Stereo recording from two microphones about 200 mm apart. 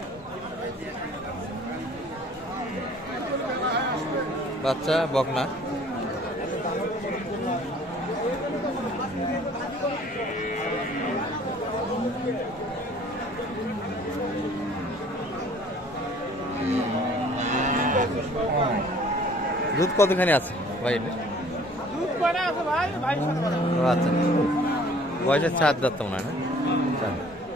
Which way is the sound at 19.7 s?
15° left (ahead or behind).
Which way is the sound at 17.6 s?
40° right (ahead or behind).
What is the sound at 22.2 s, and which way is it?
Speech, centre (ahead or behind).